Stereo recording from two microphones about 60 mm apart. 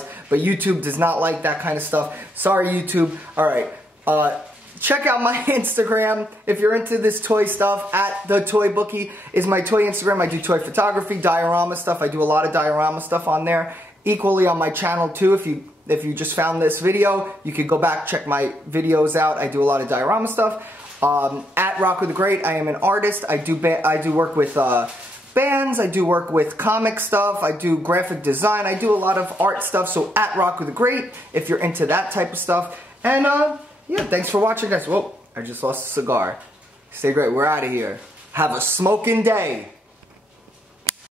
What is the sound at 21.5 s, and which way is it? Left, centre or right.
Speech, right.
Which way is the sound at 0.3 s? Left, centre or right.
Right.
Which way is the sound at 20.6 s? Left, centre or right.
Right.